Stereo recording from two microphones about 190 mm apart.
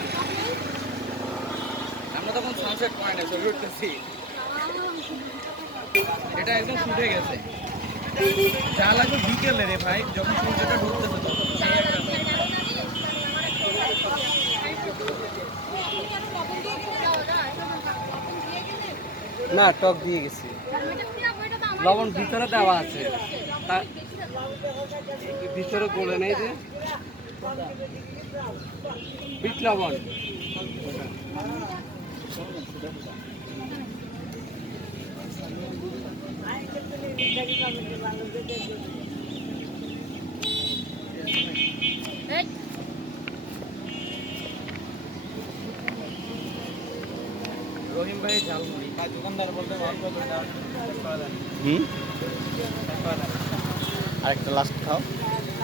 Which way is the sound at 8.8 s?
55° right (ahead or behind).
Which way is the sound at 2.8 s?
55° right (ahead or behind).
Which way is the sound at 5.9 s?
55° right (ahead or behind).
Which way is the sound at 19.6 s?
20° left (ahead or behind).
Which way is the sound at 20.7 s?
60° right (ahead or behind).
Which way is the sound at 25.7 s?
Centre (ahead or behind).